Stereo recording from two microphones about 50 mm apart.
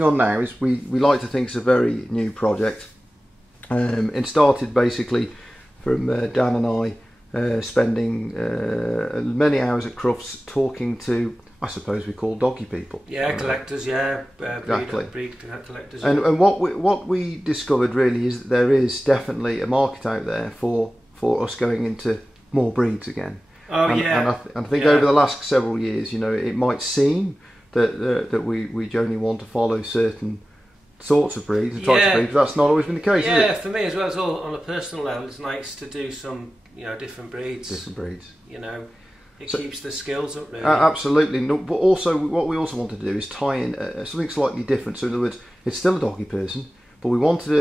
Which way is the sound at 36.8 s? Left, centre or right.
Centre.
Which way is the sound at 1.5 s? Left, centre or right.
Centre.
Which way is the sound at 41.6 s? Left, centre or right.
Centre.